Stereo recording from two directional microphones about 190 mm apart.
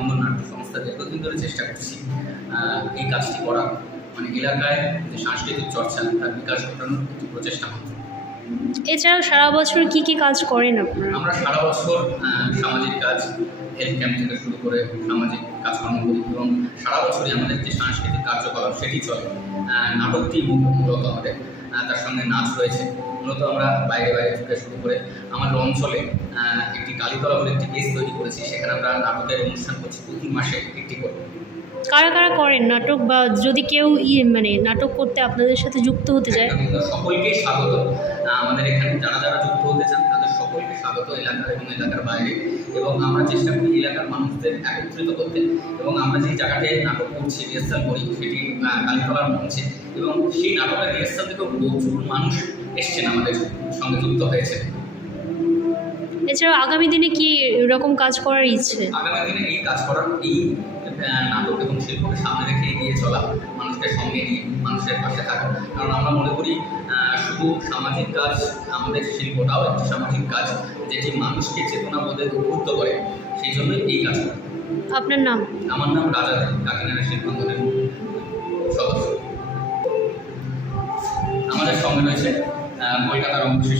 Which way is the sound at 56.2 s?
25° right (ahead or behind).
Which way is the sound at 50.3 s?
5° right (ahead or behind).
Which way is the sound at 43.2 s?
5° right (ahead or behind).